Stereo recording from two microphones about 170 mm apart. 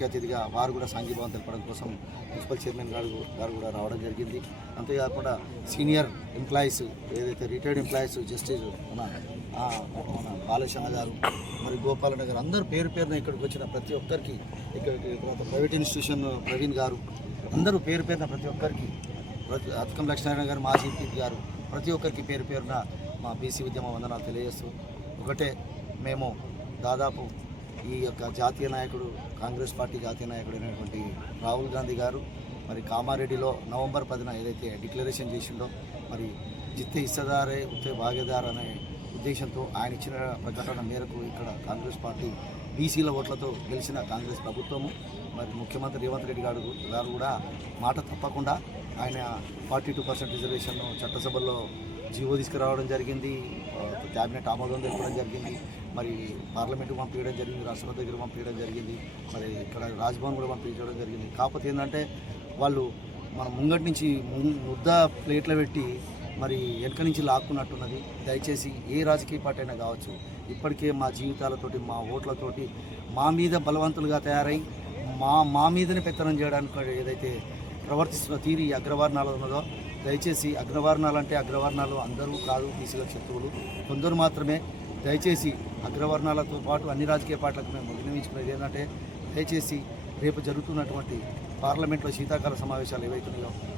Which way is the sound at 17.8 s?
10° right (ahead or behind).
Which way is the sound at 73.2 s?
15° right (ahead or behind).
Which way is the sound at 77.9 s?
15° right (ahead or behind).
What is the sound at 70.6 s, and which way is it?
A man's voice, 15° right (ahead or behind).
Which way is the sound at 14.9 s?
80° right.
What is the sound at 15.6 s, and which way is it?
Speech, 50° right (ahead or behind).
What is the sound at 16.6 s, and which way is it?
Speech, 25° right (ahead or behind).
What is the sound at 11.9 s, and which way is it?
A man's voice, 55° right (ahead or behind).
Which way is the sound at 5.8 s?
20° right (ahead or behind).